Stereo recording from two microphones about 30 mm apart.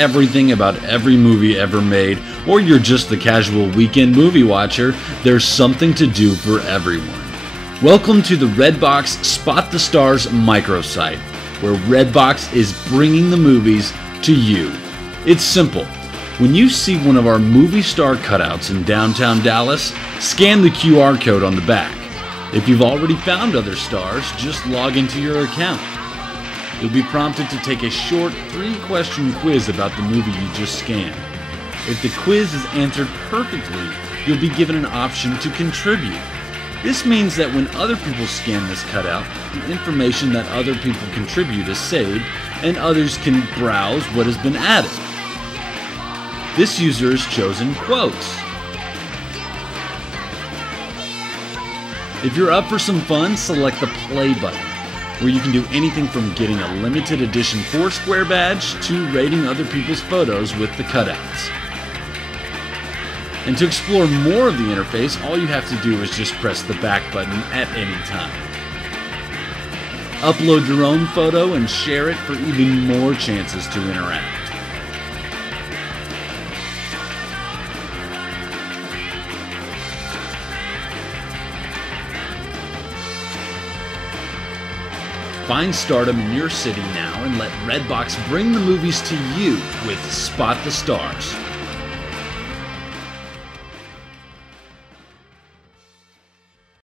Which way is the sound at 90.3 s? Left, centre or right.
Right.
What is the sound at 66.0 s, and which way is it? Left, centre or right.
Speech, centre.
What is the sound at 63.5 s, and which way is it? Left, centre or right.
Speech, centre.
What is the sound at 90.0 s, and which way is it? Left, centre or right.
Speech, centre.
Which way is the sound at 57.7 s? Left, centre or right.
Right.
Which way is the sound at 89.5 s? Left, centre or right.
Right.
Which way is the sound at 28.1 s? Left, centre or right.
Right.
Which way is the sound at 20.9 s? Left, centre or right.
Centre.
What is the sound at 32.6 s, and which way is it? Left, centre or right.
Speech, centre.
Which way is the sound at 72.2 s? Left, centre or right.
Right.